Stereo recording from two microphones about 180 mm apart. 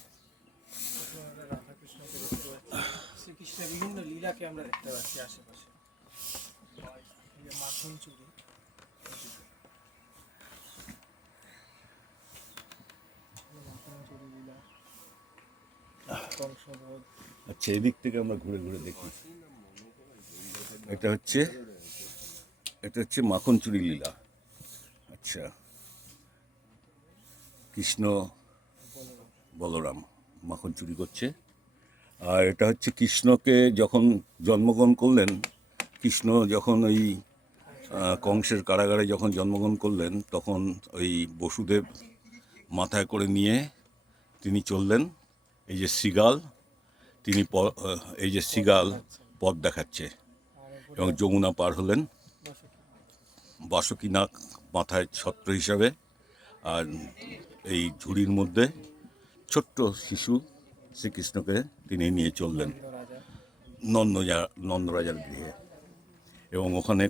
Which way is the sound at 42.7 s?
Centre (ahead or behind).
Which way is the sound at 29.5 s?
25° right (ahead or behind).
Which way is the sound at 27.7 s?
20° right (ahead or behind).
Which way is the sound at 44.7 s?
Centre (ahead or behind).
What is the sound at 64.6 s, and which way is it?
Speech, 15° left (ahead or behind).